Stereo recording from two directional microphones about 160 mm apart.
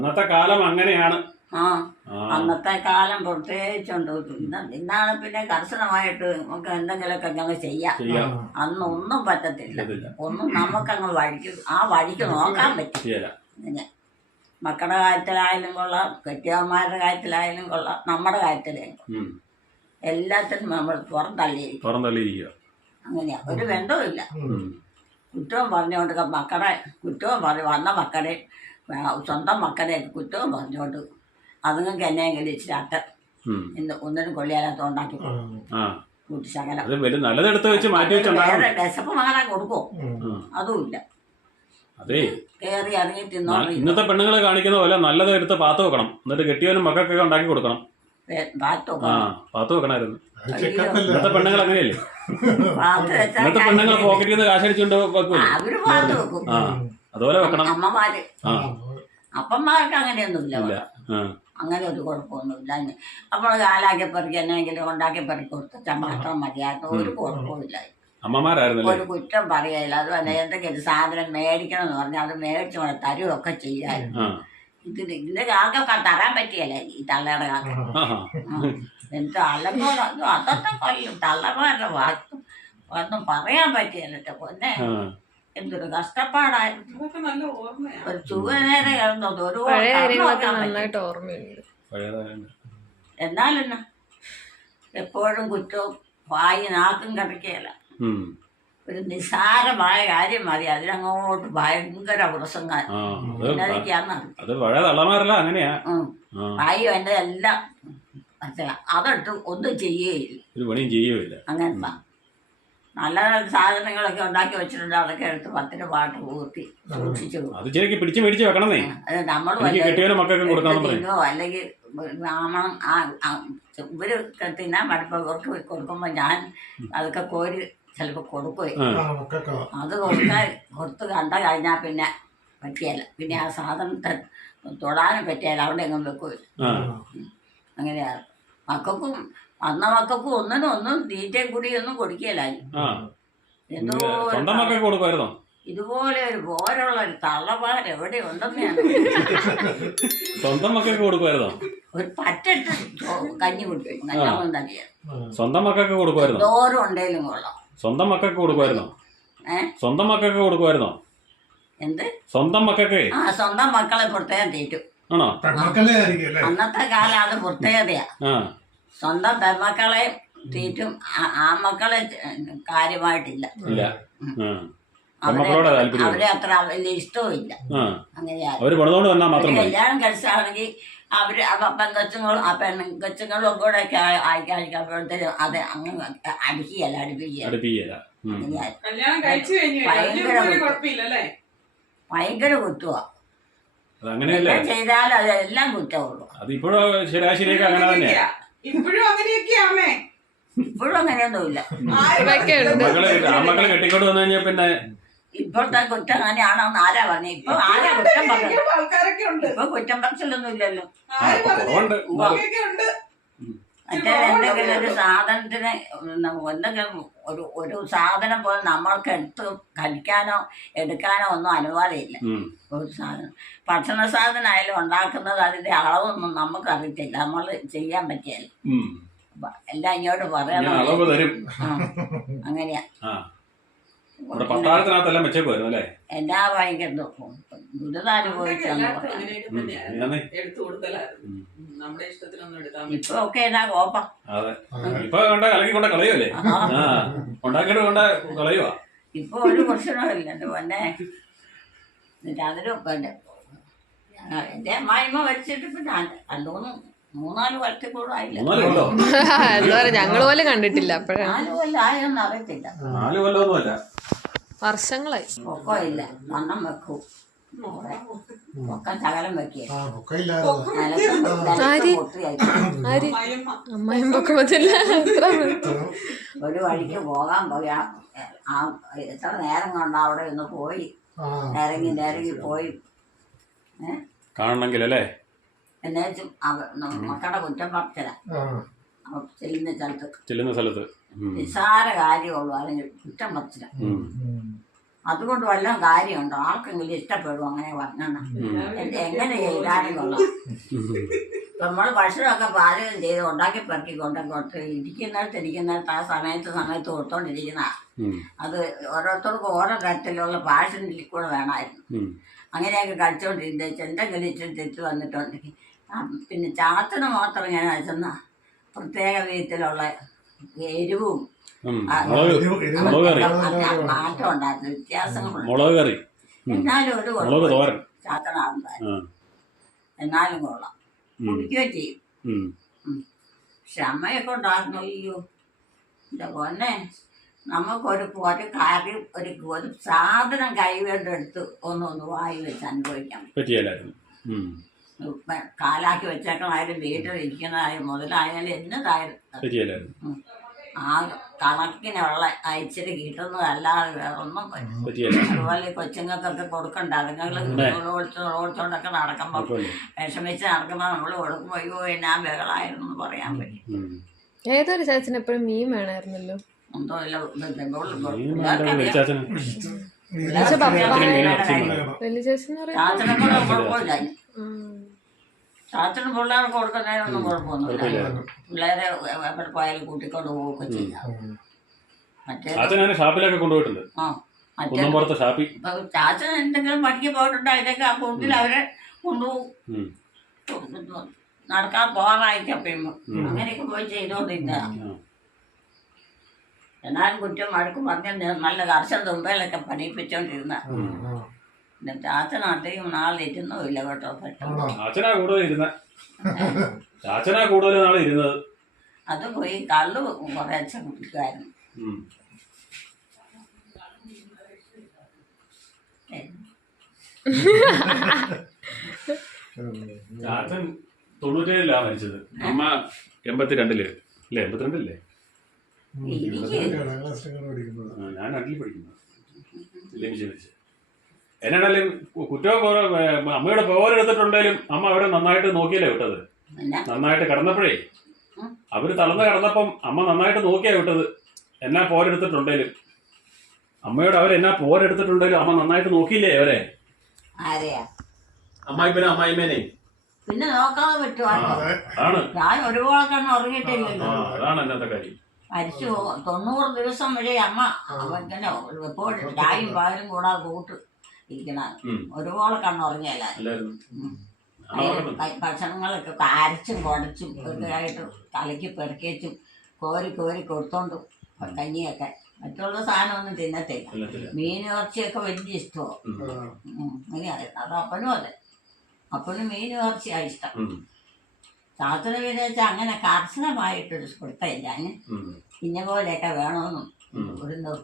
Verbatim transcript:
അന്നത്തെ കാലം അങ്ങനെയാണ്. ആ അന്നത്തെ കാലം പ്രത്യേകിച്ചുണ്ട്. ഇന്ന് ഇന്നാണ് പിന്നെ കർശനമായിട്ട് നമുക്ക് എന്തെങ്കിലുമൊക്കെ ഞങ്ങൾ ചെയ്യാം. അന്ന് ഒന്നും പറ്റത്തില്ല. ഒന്നും നമുക്കങ്ങ് വഴിക്ക് ആ വഴിക്ക് നോക്കാൻ പറ്റില്ല. ഇങ്ങനെ മക്കളുടെ കാര്യത്തിലായാലും കൊള്ളാം, കെട്ടിയവന്മാരുടെ കാര്യത്തിലായാലും കൊള്ളാം, നമ്മുടെ കാര്യത്തിലായാലും എല്ലാത്തിനും നമ്മൾ പുറന്തള്ളിയിരിക്കുക. അങ്ങനെയാ, ഒരു ബന്ധവുമില്ല. കുറ്റവും പറഞ്ഞുകൊണ്ട് മക്കളെ കുറ്റവും പറഞ്ഞ് വന്ന മക്കളെ സ്വന്തം മക്കളെ കുറ്റവും പറഞ്ഞുകൊണ്ട് അതുങ്ങൾക്ക് എന്നെങ്കിലും ഇച്ചിരി അട്ട ഇന്ന് ഒന്നിനും കൊള്ളിയാലാത്ത ഉണ്ടാക്കി കൂട്ടി ശകലം വേറെ വിശപ്പ് മാറാൻ കൊടുക്കോ? അതുമില്ല. കേറി ഇറങ്ങി തിന്നോ. ഇന്നത്തെ പെണ്ണുങ്ങളെ കാണിക്കുന്ന പോലെ നല്ലത് എടുത്ത് പാത്ത് വെക്കണം, എന്നിട്ട് കെട്ടിയവനും മക്കൾക്കൊക്കെ ഉണ്ടാക്കി കൊടുക്കണം. പാത്ത് വെക്കണമായിരുന്നു. ഇന്നത്തെ പെണ്ണുങ്ങൾ അങ്ങനെയല്ലേ? ഇന്നത്തെ പെണ്ണുങ്ങൾ പോക്കറ്റിൽ നിന്ന് കാശടിച്ചുകൊണ്ട് വെക്കൂല്ലേ? അതുപോലെ വെക്കണം. അമ്മമാര് അപ്പന്മാർക്ക് അങ്ങനെയൊന്നുമില്ല. അങ്ങനെ ഒരു കുഴപ്പമൊന്നുമില്ല. നമ്മൾ കാലാക്കി പെറുക്കി എന്നെങ്കിലും ഉണ്ടാക്കി പെറുക്കി കൊടുത്താൽ മാത്രം മതിയായിരുന്നു. ഒരു കുഴപ്പമില്ല. ഒരു കുറ്റം പറയില്ല. അതുപോലെ എന്തെങ്കിലും സാധനം മേടിക്കണം എന്ന് പറഞ്ഞാൽ അത് മേടിച്ചു കൊണ്ട് തരുവൊക്കെ ചെയ്യായിരുന്നു. ഇതിന് ഇതിന്റെ കാക്കൊക്കെ തരാൻ പറ്റിയല്ലേ ഈ തള്ളയുടെ കാക്ക. എന്നിട്ട് അല്ലപോലെ അതൊക്കെ കൊല്ലും. തള്ളമാരുടെ വാക്കും ഒന്നും പറയാൻ പറ്റിയല്ലോ. പൊന്നെ എന്തൊരു കഷ്ടപ്പാടായിരുന്നു. ഒരു ചുവനേരെ കിടന്നത് ഒരു എന്നാലും എപ്പോഴും കുറ്റവും വായി നാക്കും കിടക്കുകയല്ല. ഒരു നിസ്സാരമായ കാര്യം മതി അതിനങ്ങോട്ട് ഭയങ്കര പ്രസംഗം. വായു എന്റെ എല്ലാം അതിട്ട് ഒന്നും ചെയ്യുകയില്ല. അങ്ങനെ നല്ല സാധനങ്ങളൊക്കെ ഉണ്ടാക്കി വെച്ചിട്ടുണ്ട്. അതൊക്കെ എടുത്ത് പത്തിന് പാട്ട് പൂർത്തി സൂക്ഷിച്ചു അത് നമ്മൾ തിന്നോ അല്ലെങ്കിൽ ബ്രാഹ്മണം ഇവര് തിന്നാൻ മടുപ്പം ഇവർക്ക് കൊടുക്കുമ്പോ ഞാൻ അതൊക്കെ കോരി ചിലപ്പോ കൊടുക്കുകയും അത് കൊടുക്കാൻ കൊടുത്ത് കണ്ട കഴിഞ്ഞാൽ പിന്നെ പറ്റിയല്ല. പിന്നെ ആ സാധനത്തെ തൊടാനും പറ്റിയാൽ അവിടെ എങ്ങും വെക്കുകയില്ല. അങ്ങനെയാണ്. മക്കൾക്കും അന്ന മക്കൾക്കും ഒന്നിനും ഒന്നും തീറ്റയും കുടിയൊന്നും കൊടുക്കുകയില്ലായി. എന്തോ ഇതുപോലെ ഒരു പോലുള്ള ഒരു തള്ളമാർ എവിടെ ഉണ്ടെന്ന് ഞാൻ സ്വന്തം മക്കൾക്ക് കൊടുക്കുമായിരുന്നോ? ഒരു പറ്റിട്ട് കഞ്ഞി കുടിക്കും. കഞ്ഞാവും തന്നെയാണ്. സ്വന്തം മക്കൾക്ക് കൊടുക്കുമായിരുന്നോ? എന്തോരം ഉണ്ടെങ്കിലും കൊള്ളാം. സ്വന്തം മക്കൾക്ക് കൊടുക്കുമായിരുന്നോ? ഏഹ് സ്വന്തം മക്കൾക്ക് കൊടുക്കുമായിരുന്നോ? എന്ത് സ്വന്തം മക്കൾക്ക്? ആ സ്വന്തം മക്കളെ പ്രത്യേകം തീറ്റും. ആണോ? അന്നത്തെ കാലം അത് പ്രത്യേകതയാ. സ്വന്തം പെൺമക്കളെ തീറ്റും. ആ മക്കളെ കാര്യമായിട്ടില്ല. അവരെ അത്ര വലിയ ഇഷ്ടവും ഇല്ല. അങ്ങനെയാണ്. കല്യാണം കഴിച്ചാണെങ്കിൽ അവര് പെൺകൊച്ചുങ്ങളും ആ പെൺകൊച്ചുങ്ങളും കൂടെ ഒക്കെ അയക്കാതിരിക്കുമ്പോഴത്തേനും അത് അങ്ങനെ അടിക്കുകയല്ല അടുപ്പിക്കുകയല്ല. ഭയങ്കര കുറ്റമാണ്. ചെയ്താലും അതെല്ലാം കുറ്റമുള്ളൂ. ഇപ്പോഴും അങ്ങനെയൊക്കെയാമേ. ഇപ്പോഴും അങ്ങനെയൊന്നുമില്ല. കെട്ടിക്കൊണ്ട് വന്നു കഴിഞ്ഞാൽ പിന്നെ ഇപ്പോഴത്തെ കുറ്റം അങ്ങനെയാണോന്ന് ആരാ പറഞ്ഞു? ഇപ്പൊ ആരാ കുറ്റം പറഞ്ഞു? ഇപ്പൊ കുറ്റം പറച്ചിലൊന്നും ഇല്ലല്ലോ. മറ്റേ എന്തെങ്കിലും ഒരു സാധനത്തിന് എന്തെങ്കിലും ഒരു ഒരു സാധനം പോലെ നമ്മൾക്ക് എടുത്ത് കഴിക്കാനോ എടുക്കാനോ ഒന്നും അനുവാദമില്ല. ഒരു സാധനം ഭക്ഷണ സാധനമായാലും ഉണ്ടാക്കുന്നത് അതിന്റെ അളവൊന്നും നമുക്ക് അറിയത്തില്ല. നമ്മൾ ചെയ്യാൻ പറ്റിയല്ല. എല്ലാം ഇങ്ങോട്ട് പറയണം. അങ്ങനെയാ. എല്ലാ ഭയങ്കര ദുരിതാനുഭവിച്ചാണ്. ഇപ്പൊ ഒക്കെ എന്നാ കോപ്പ ഇപ്പൊ ഒരു പ്രശ്നമില്ല. എന്റെ പൊന്നെ അതിന് എന്റെ അമ്മായിമ്മ മരിച്ചിട്ട് പിന്നെ രണ്ടൂന്ന് മൂന്നാല് വർഷത്തിൽ കൂടെ ആയില്ല. എന്താ പറയാ, ഞങ്ങള് പോലും കണ്ടിട്ടില്ല. അപ്പോഴാണ് നാല് കൊല്ലം ആയെന്ന് അറിയത്തില്ല. നാല് കൊല്ലമൊന്നുമല്ല, വർഷങ്ങളായി. പൊക്കമില്ല, മണ്ണം വെക്കും, പൊക്കം ശകലം വെക്കുക. അമ്മായിയും പൊക്കം പറ്റില്ല. ഒരു വഴിക്ക് പോകാൻ പോയി എത്ര നേരം കൊണ്ട് അവിടെ ഒന്ന് പോയി ഇറങ്ങി ഇറങ്ങി പോയി കാണണമെങ്കിലല്ലേ എന്നേച്ചും മക്കളുടെ കുറ്റം പറച്ചില ചെല്ലുന്ന സ്ഥലത്ത് ചെല്ലുന്ന സ്ഥലത്ത് നിസ്സാര കാര്യമുള്ളൂ, അല്ലെങ്കിൽ കുറ്റം പറച്ചില. അതുകൊണ്ട് വല്ല കാര്യമുണ്ടോ? ആർക്കെങ്കിലും ഇഷ്ടപ്പെടും അങ്ങനെ പറഞ്ഞാൽ എങ്ങനെ ചെയ്താലും കൊള്ളാം. നമ്മൾ ഭക്ഷണമൊക്കെ പാചകം ചെയ്ത് ഉണ്ടാക്കി പെറുക്കി കൊണ്ടൊക്കെ ഇരിക്കുന്നിടത്ത് ഇരിക്കുന്നിടത്ത് ആ സമയത്ത് സമയത്ത് കൊടുത്തോണ്ടിരിക്കുന്ന അത് ഓരോരുത്തർക്കും ഓരോ തരത്തിലുള്ള പാഷനിൽ കൂടെ വേണമായിരുന്നു. അങ്ങനെയൊക്കെ കഴിച്ചോണ്ടിരുന്ന എന്തെങ്കിലും ഇച്ചിരി തെറ്റ് വന്നിട്ടുണ്ടെങ്കിൽ പിന്നെ ചാത്തിന് മാത്രം ഇങ്ങനെ വെച്ചെന്ന പ്രത്യേക വിധത്തിലുള്ള എരിവും മാറ്റം ഉണ്ടായിരുന്നു, വ്യത്യാസങ്ങളുണ്ട്. എന്നാലും ഒരു കുഴപ്പം ചാത്തനാകുന്നു, എന്നാലും കൊള്ളാം, കുടിക്കുകയും ചെയ്യും. പക്ഷെ അമ്മയെ കൊണ്ടായിരുന്നു അയ്യോ എൻ്റെ പൊന്നെ, നമുക്കൊരു ഒരു കറി ഒരു ഒരു സാധനം കൈകൊണ്ട് എടുത്ത് ഒന്നൊന്ന് വായി വെച്ച് അനുഭവിക്കാൻ പറ്റില്ലായിരുന്നു. കാലാക്കി വെച്ചേക്കണായാലും വീട്ടിലിരിക്കുന്നതായാലും മുതലായാലും എന്നതായാലും ആ കണക്കിനുള്ള അയച്ചിട്ട് കിട്ടുന്നതല്ലാതെ വേറൊന്നും പറ്റില്ല. അതുപോലെ കൊച്ചുങ്ങൾക്കൊക്കെ കൊടുക്കണ്ട, അതുങ്ങൾ ഓടിച്ചോണ്ടൊക്കെ നടക്കുമ്പോൾ വിഷമിച്ച് നടക്കുമ്പോൾ നമ്മൾ കൊടുക്കുമ്പോൾ അയ്യോ എന്നാ ബഹളായിരുന്നു എന്ന് പറയാൻ പറ്റും. ഏതൊരു ചേച്ചന് എപ്പോഴും മീൻ വേണമായിരുന്നല്ലോ. എന്തോ ഇല്ല ചാച്ചനൊക്കെ കുഴപ്പമില്ല, ചാച്ചനും പിള്ളേർക്ക് കൊടുക്കുന്നതിനൊന്നും കുഴപ്പമൊന്നുമില്ല. പിള്ളേരെ എവിടെ പോയാലും കൂട്ടിക്കൊണ്ട് പോവുകയൊക്കെ ചെയ്യാം. മറ്റേ ചാച്ചൻ എന്തെങ്കിലും പണിക്ക് പോയിട്ടുണ്ട് അതിലേക്ക് ആ കൂട്ടിൽ അവരെ കൊണ്ടുപോകും. നടക്കാൻ പോകാറായിക്കപ്പോ അങ്ങനെയൊക്കെ പോയി ചെയ്തോണ്ടിരുന്ന. എന്നാലും കുറ്റം വഴക്കും പറഞ്ഞ നല്ല കർശന തുമ്പയിലൊക്കെ പണിയിപ്പിച്ചോണ്ടിരുന്ന. ചാച്ചൻ അധികം നാളിരുന്നുമില്ല കേട്ടോ. ചാച്ചനാ കൂടുതൽ ഇരുന്നത്, ചാച്ചനാ കൂടുതൽ നാളെ ഇരുന്നത്. അത് പോയി കള്ളു കുറേച്ച കുടിക്കുമായിരുന്നു. ചാച്ചൻ തൊണ്ണൂറ്റേഴിലാ മരിച്ചത്, അമ്മ എൺപത്തിരണ്ടില് അല്ലേ? എൺപത്തിരണ്ടില്ലേ? ഞാൻ രണ്ടിൽ പഠിക്കുന്നു. എന്നാണേലും കുറ്റവും അമ്മയുടെ പോരെടുത്തിട്ടുണ്ടെങ്കിലും അമ്മ അവരെ നന്നായിട്ട് നോക്കിയല്ലേ വിട്ടത്. നന്നായിട്ട് കിടന്നപ്പോഴേ അവര് തളർന്ന് കിടന്നപ്പം അമ്മ നന്നായിട്ട് നോക്കിയാ വിട്ടത്. എന്നാ പോരെടുത്തിട്ടുണ്ടെങ്കിലും അമ്മയോട് അവരെന്നാ പോരെടുത്തിട്ടുണ്ടെങ്കിലും അമ്മ നന്നായിട്ട് നോക്കിയില്ലേ അവരെ, അമ്മായിപ്പനെ അമ്മായിമേനെ. പിന്നെ നോക്കാതെ പറ്റുവാണ്. ഞാൻ ഒരുപാട് കണ്ണ് ഉറങ്ങിയിട്ടില്ലല്ലോ. അതാണ് എന്നത്തെ കാര്യം. മരിച്ചു തൊണ്ണൂറ് ദിവസം വരെ അമ്മ ഇങ്ങനെ എപ്പോഴും ചായയും പാലും കൂടാതെ കൂട്ട് ഇരിക്കണ. ഒരുപാട് കണ്ണുറങ്ങിയല്ല. ഭക്ഷണങ്ങളൊക്കെ അരച്ചും കുടച്ചും ഒക്കെ ആയിട്ട് കലക്കി പെറുക്കേച്ചും കോരി കോരി കൊടുത്തോണ്ടും കഞ്ഞിയൊക്കെ. മറ്റുള്ള സാധനമൊന്നും തിന്നത്തില്ല. മീൻ ഇറച്ചിയൊക്കെ വലിയ ഇഷ്ടമാണ്. അങ്ങനെയാണ്. അത് അപ്പനും അതെ, അപ്പനും മീൻ ഇറച്ചിയാണ് ഇഷ്ടം. ചാച്ചനെ വിചാരിച്ചാൽ അങ്ങനെ കർശനമായിട്ടൊരു കൊടുത്തില്ല. ഇന്ന പോലെയൊക്കെ വേണമെന്നും ഒരു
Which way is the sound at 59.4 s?
20° left (ahead or behind).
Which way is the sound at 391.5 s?
15° left (ahead or behind).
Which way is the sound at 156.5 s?
20° left (ahead or behind).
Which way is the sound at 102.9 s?
35° right (ahead or behind).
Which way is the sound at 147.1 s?
20° left (ahead or behind).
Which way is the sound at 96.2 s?
15° left (ahead or behind).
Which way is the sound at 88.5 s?
20° left (ahead or behind).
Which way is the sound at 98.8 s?
15° left (ahead or behind).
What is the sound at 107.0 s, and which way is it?
A woman's voice, 20° left (ahead or behind).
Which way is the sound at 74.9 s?
20° left (ahead or behind).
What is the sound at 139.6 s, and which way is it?
A woman's voice, 15° left (ahead or behind).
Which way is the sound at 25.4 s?
5° left (ahead or behind).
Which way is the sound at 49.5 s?
30° right (ahead or behind).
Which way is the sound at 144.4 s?
35° right (ahead or behind).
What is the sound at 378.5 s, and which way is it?
A man's voice, 20° left (ahead or behind).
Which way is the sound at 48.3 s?
15° left (ahead or behind).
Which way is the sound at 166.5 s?
25° left (ahead or behind).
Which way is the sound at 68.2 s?
30° right (ahead or behind).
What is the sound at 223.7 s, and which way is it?
Speech, 15° left (ahead or behind).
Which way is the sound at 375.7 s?
20° left (ahead or behind).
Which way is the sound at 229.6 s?
10° left (ahead or behind).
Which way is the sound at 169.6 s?
25° left (ahead or behind).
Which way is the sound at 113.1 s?
15° left (ahead or behind).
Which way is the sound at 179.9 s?
50° left (ahead or behind).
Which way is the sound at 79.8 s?
5° left (ahead or behind).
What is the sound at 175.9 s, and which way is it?
Speech, 20° left (ahead or behind).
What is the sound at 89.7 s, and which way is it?
Speech, 5° left (ahead or behind).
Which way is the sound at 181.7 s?
25° left (ahead or behind).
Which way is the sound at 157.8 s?
35° right (ahead or behind).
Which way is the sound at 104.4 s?
35° right (ahead or behind).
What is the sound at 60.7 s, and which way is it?
Speech, 25° right (ahead or behind).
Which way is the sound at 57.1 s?
30° right (ahead or behind).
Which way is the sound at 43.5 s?
30° right (ahead or behind).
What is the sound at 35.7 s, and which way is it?
Speech, 20° right (ahead or behind).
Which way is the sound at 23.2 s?
10° left (ahead or behind).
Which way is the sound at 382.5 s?
40° right (ahead or behind).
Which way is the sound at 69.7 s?
20° left (ahead or behind).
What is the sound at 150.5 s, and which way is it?
Speech, 35° right (ahead or behind).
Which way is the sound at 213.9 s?
10° left (ahead or behind).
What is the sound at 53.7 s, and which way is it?
A man's voice, 30° right (ahead or behind).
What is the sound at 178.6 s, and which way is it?
A man's voice, 45° right (ahead or behind).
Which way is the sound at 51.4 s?
30° right (ahead or behind).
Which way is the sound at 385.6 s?
20° left (ahead or behind).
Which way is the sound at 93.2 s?
10° left (ahead or behind).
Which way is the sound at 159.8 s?
35° right (ahead or behind).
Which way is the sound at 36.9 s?
25° right (ahead or behind).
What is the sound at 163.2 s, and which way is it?
Speech, 25° left (ahead or behind).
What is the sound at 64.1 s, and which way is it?
A woman's voice, 20° left (ahead or behind).